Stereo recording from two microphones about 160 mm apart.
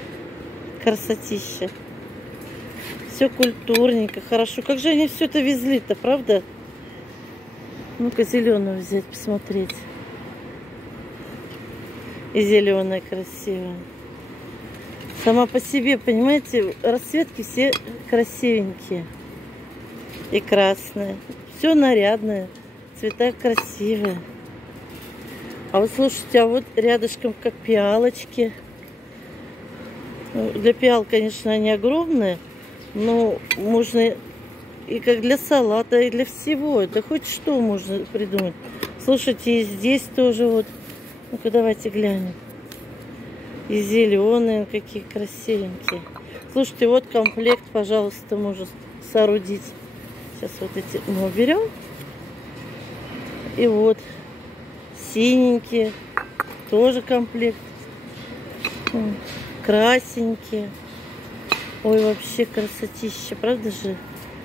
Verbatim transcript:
Красотища. Все культурненько, хорошо. Как же они все это везли-то, правда? Ну-ка зеленую взять, посмотреть. И зеленая красивая. Сама по себе, понимаете, расцветки все красивенькие. И красные. Все нарядное. Цвета красивые. А вот слушайте, а вот рядышком как пиалочки. Для пиал, конечно, они огромные. Но можно и как для салата, и для всего. Это хоть что можно придумать. Слушайте, и здесь тоже вот. Ну-ка, давайте глянем. И зеленые, какие красивенькие. Слушайте, вот комплект, пожалуйста, можно соорудить. Сейчас вот эти мы уберем. И вот синенькие. Тоже комплект. Красненькие. Ой, вообще красотища, правда же?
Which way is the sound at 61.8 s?
10° left (ahead or behind).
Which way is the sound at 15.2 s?
15° left (ahead or behind).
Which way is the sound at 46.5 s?
5° left (ahead or behind).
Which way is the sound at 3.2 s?
5° left (ahead or behind).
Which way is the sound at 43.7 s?
5° left (ahead or behind).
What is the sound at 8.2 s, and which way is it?
Speech, 15° left (ahead or behind).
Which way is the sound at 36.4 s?
20° left (ahead or behind).